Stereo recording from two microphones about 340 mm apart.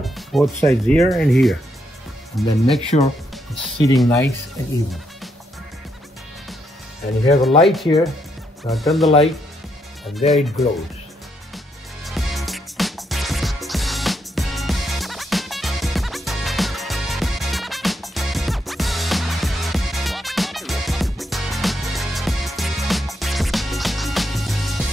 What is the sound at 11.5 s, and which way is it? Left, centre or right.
Music, centre.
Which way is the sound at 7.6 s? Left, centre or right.
Centre.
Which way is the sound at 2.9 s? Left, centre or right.
Centre.